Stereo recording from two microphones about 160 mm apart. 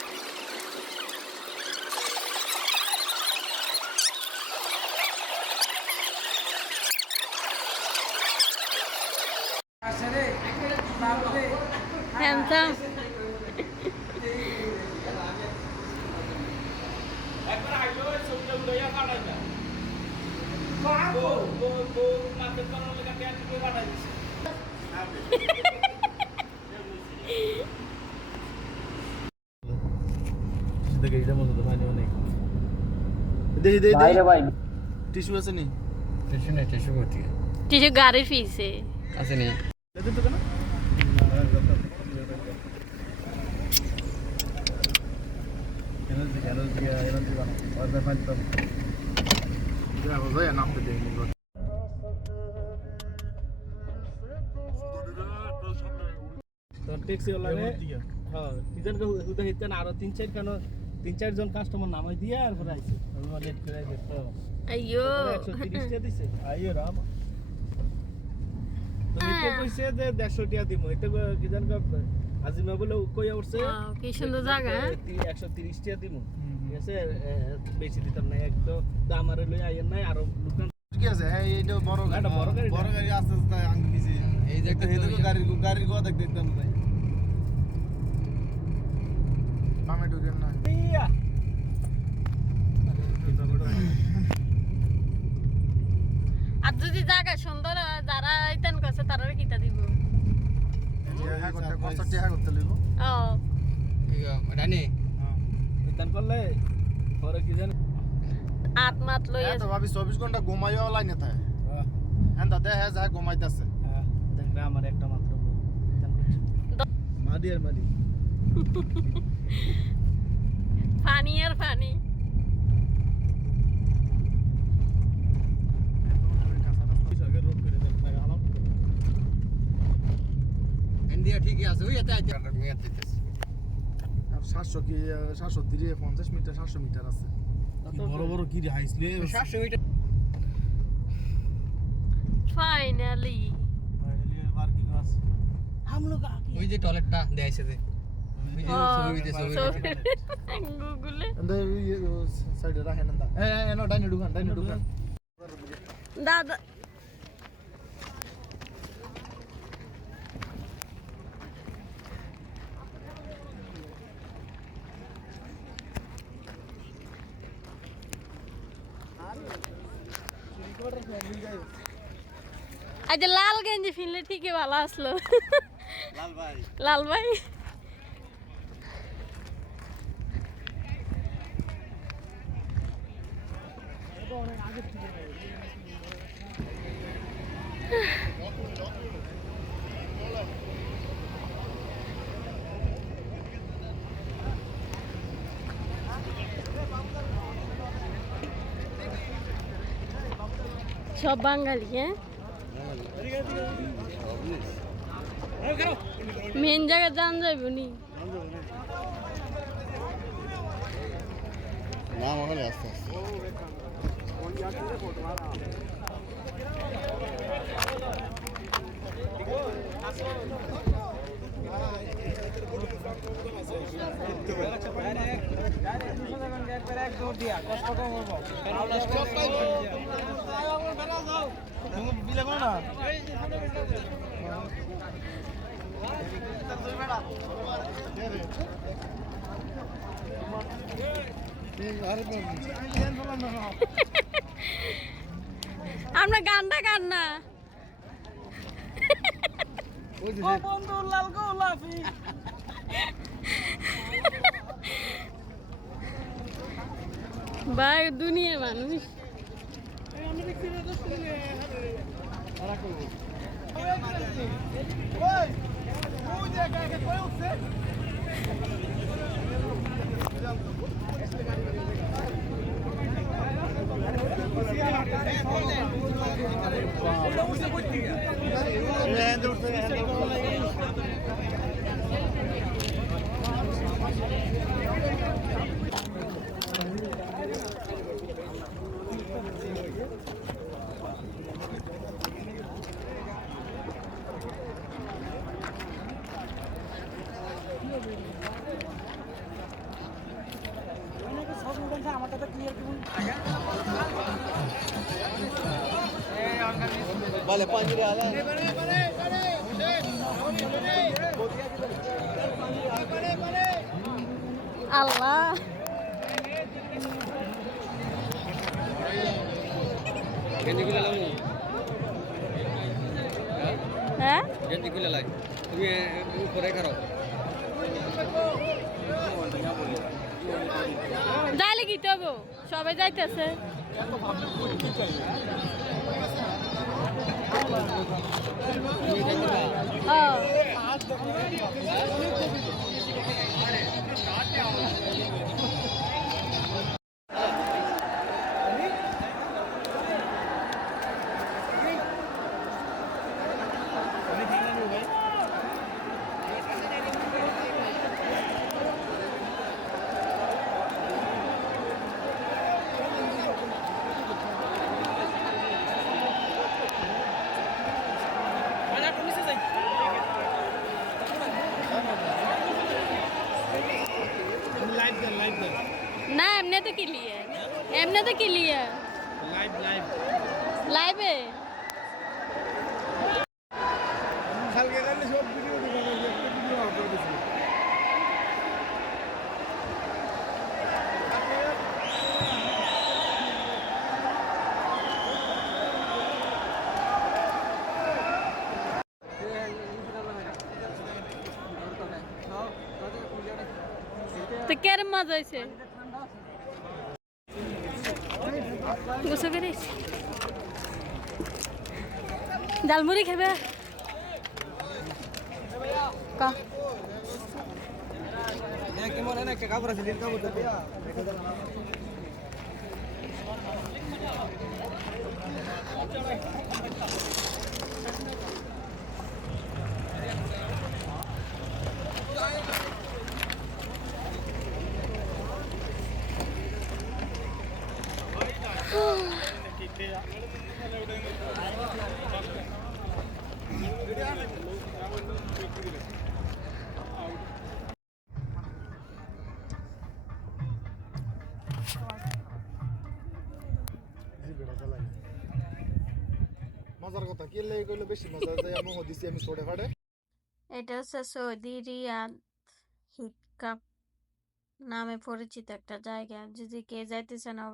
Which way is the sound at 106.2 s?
25° left (ahead or behind).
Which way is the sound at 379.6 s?
70° left (ahead or behind).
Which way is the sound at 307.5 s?
60° right (ahead or behind).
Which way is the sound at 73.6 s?
Centre (ahead or behind).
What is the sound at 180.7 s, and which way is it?
Run, 35° right (ahead or behind).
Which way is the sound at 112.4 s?
30° right (ahead or behind).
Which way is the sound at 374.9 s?
60° left (ahead or behind).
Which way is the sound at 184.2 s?
70° right (ahead or behind).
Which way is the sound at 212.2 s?
60° right (ahead or behind).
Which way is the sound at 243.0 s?
Centre (ahead or behind).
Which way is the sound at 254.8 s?
5° right (ahead or behind).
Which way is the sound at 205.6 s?
70° right (ahead or behind).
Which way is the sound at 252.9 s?
Centre (ahead or behind).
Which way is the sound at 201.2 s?
30° right (ahead or behind).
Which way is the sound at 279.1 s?
40° right (ahead or behind).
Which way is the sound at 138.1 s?
30° right (ahead or behind).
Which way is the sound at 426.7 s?
45° right (ahead or behind).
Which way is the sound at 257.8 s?
15° right (ahead or behind).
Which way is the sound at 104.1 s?
60° right (ahead or behind).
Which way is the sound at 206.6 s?
30° right (ahead or behind).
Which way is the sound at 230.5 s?
35° right (ahead or behind).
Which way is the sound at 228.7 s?
80° right.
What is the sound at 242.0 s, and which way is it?
Speech, 70° right (ahead or behind).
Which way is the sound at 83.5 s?
15° right (ahead or behind).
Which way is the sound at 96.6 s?
5° right (ahead or behind).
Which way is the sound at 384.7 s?
65° left (ahead or behind).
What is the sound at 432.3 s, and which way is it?
Vehicle, 35° left (ahead or behind).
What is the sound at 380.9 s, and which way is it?
A woman's voice, centre (ahead or behind).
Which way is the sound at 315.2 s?
30° right (ahead or behind).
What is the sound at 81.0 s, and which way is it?
Speech, 25° right (ahead or behind).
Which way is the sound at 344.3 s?
60° right (ahead or behind).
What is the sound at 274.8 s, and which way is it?
Speech, 45° right (ahead or behind).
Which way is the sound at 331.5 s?
Centre (ahead or behind).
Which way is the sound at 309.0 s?
85° right.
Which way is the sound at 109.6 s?
25° right (ahead or behind).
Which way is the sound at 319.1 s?
30° right (ahead or behind).